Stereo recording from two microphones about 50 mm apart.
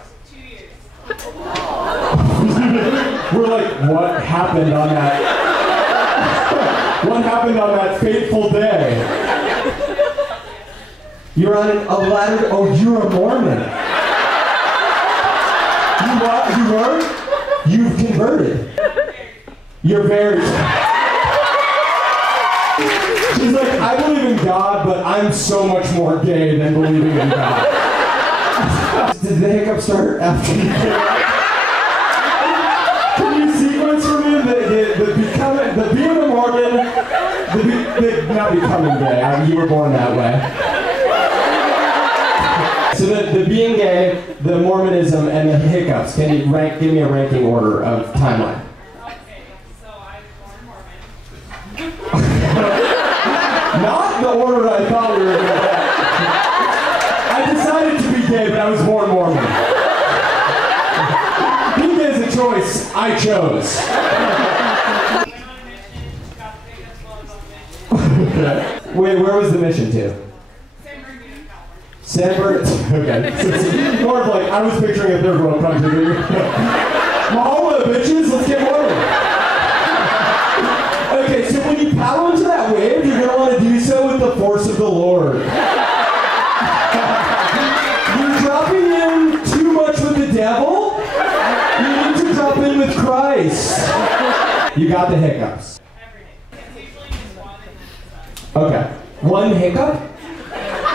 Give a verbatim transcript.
Two years. We're like, what happened on that? What happened on that fateful day? You're on a ladder. Oh, you're a Mormon. You what? You were? You've converted. You're married. She's like, I believe in God, but I'm so much more gay than believing in God. Did the hiccup start after you came out? Can you sequence for me the, the, the becoming, the being a Mormon, the, the not becoming gay, I mean, you were born that way. So the, the being gay, the Mormonism, and the hiccups, can you rank, give me a ranking order of timeline? Okay, so I was born Mormon. Not the order I thought we were going to get. I decided to be gay, but I was born Mormon. Being gay is a choice I chose. Okay. Wait, where was the mission to? San Bernardino, okay. So it's more of like, I was picturing a third world country. Mahoma, bitches, let's get warm. Okay, so when you paddle into that wave, you're gonna want to do so with the force of the Lord. You're dropping in too much with the devil. You need to drop in with Christ. You got the hiccups. Every day. It's usually just one. Okay. One hiccup?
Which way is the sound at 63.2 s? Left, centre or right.
Centre.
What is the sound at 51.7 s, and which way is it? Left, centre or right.
Music, centre.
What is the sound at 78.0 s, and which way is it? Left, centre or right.
Chuckle, centre.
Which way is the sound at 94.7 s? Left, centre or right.
Centre.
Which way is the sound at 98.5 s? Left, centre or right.
Centre.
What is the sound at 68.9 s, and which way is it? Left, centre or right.
A man's voice, centre.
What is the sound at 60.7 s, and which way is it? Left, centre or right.
Snicker, centre.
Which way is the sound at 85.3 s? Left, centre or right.
Centre.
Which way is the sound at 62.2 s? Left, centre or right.
Centre.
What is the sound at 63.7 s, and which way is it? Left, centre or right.
Chuckle, centre.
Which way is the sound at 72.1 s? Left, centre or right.
Centre.